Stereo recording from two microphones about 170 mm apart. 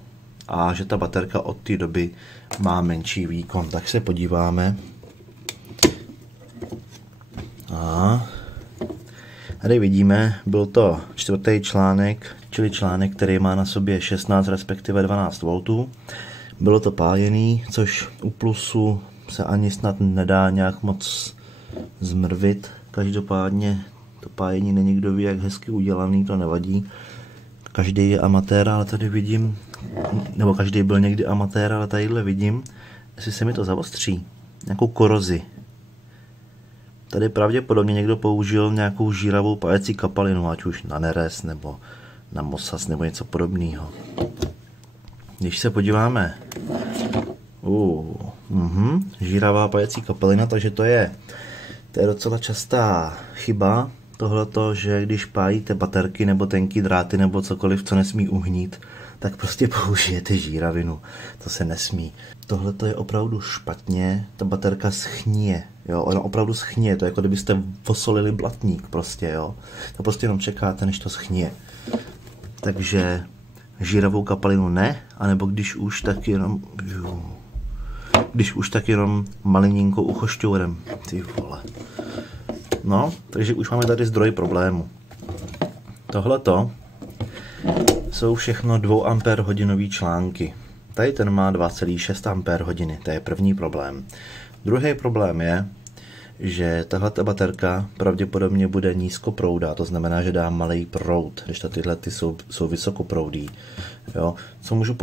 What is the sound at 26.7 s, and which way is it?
Speech, 40° right (ahead or behind).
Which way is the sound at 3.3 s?
20° right (ahead or behind).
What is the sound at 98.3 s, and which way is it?
Speech, 15° right (ahead or behind).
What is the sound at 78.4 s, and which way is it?
Speech, centre (ahead or behind).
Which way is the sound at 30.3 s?
Centre (ahead or behind).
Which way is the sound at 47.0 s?
5° right (ahead or behind).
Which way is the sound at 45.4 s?
5° right (ahead or behind).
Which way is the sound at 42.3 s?
Centre (ahead or behind).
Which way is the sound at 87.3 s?
Centre (ahead or behind).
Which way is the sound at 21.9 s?
35° right (ahead or behind).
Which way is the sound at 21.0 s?
35° right (ahead or behind).